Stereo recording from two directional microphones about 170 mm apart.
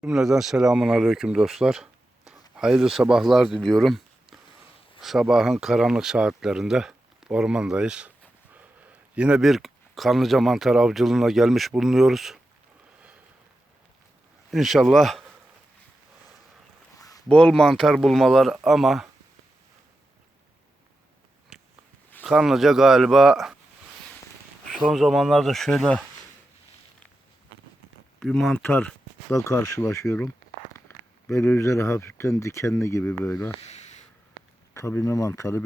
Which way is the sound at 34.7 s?
15° left (ahead or behind).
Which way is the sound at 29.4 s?
20° left (ahead or behind).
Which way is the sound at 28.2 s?
Centre (ahead or behind).